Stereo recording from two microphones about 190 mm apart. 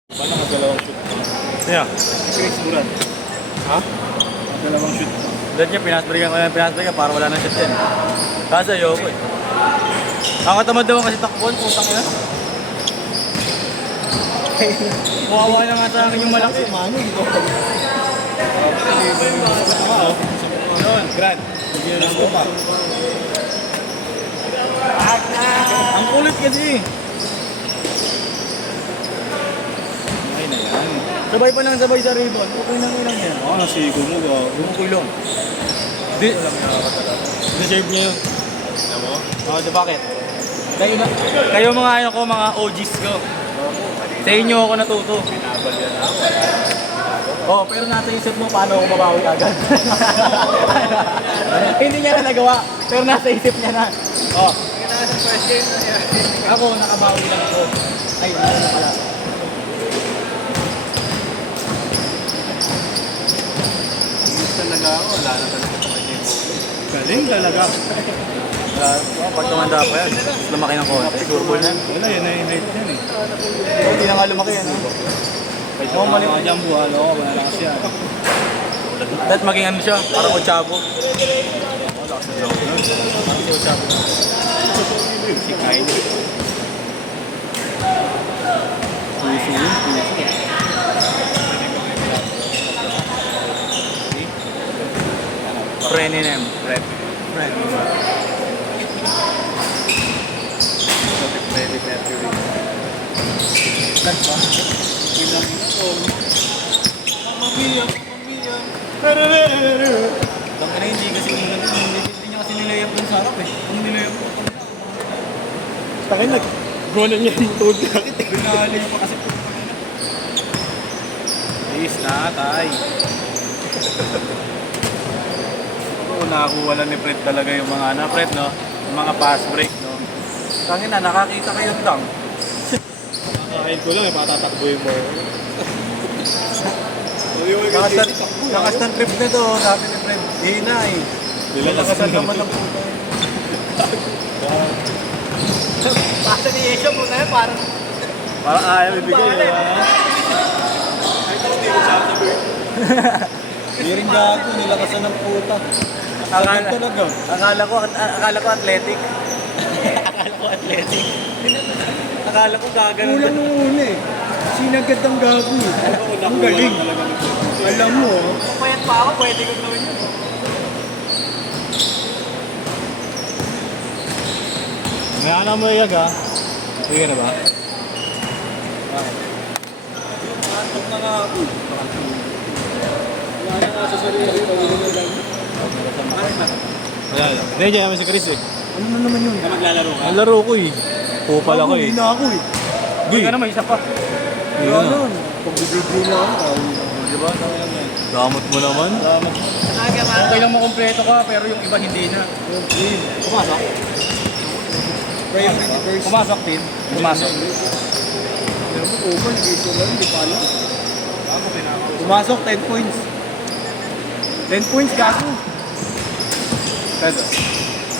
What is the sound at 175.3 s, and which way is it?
Speech, 35° left (ahead or behind).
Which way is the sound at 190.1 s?
25° right (ahead or behind).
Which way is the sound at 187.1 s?
35° right (ahead or behind).